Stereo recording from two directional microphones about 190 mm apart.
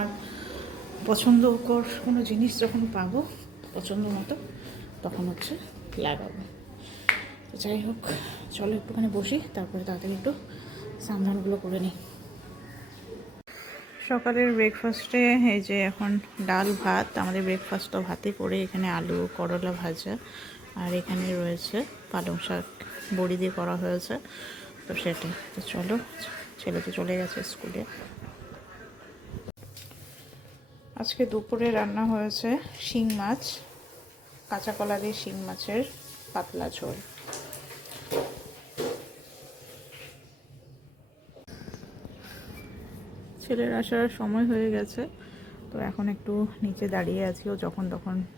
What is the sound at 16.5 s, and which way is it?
Speech, centre (ahead or behind).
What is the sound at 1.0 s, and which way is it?
A woman's voice, 45° right (ahead or behind).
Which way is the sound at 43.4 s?
10° right (ahead or behind).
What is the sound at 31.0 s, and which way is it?
Speech, 5° right (ahead or behind).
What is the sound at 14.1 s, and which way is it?
Speech, 15° left (ahead or behind).